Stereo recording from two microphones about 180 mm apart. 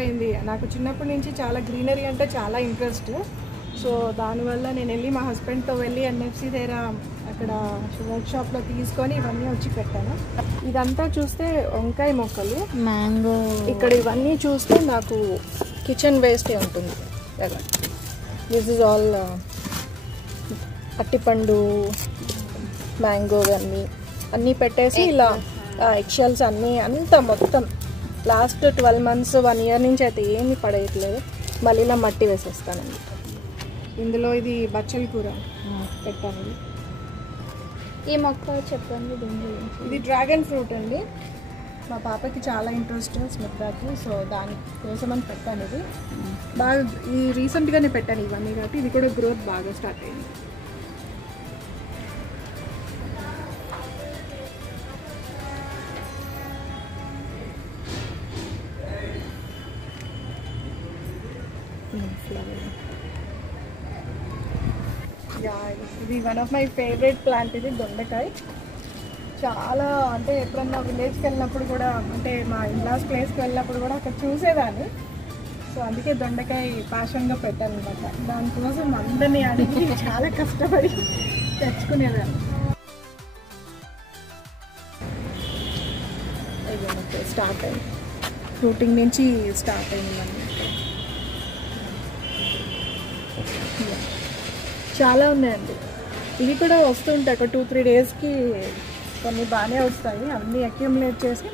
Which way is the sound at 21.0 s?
30° left (ahead or behind).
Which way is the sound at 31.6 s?
30° left (ahead or behind).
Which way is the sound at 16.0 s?
25° left (ahead or behind).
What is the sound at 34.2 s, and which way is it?
Speech, 35° left (ahead or behind).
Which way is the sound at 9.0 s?
10° right (ahead or behind).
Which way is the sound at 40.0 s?
35° left (ahead or behind).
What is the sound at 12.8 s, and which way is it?
Speech, 30° left (ahead or behind).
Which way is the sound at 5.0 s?
10° right (ahead or behind).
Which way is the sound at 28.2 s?
25° left (ahead or behind).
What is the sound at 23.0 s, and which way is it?
Speech, 20° left (ahead or behind).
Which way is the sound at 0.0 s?
10° right (ahead or behind).